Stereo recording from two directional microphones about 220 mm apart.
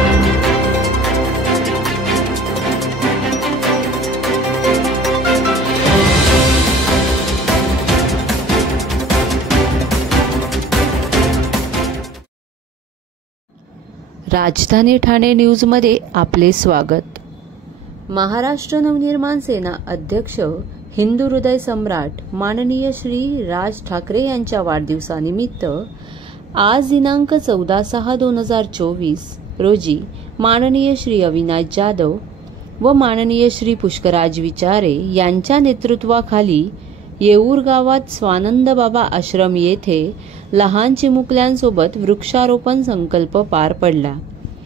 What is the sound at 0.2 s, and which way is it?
Music, centre (ahead or behind).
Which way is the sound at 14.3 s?
40° right (ahead or behind).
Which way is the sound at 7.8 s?
Centre (ahead or behind).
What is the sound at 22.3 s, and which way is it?
A woman's voice, 15° right (ahead or behind).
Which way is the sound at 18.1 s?
15° right (ahead or behind).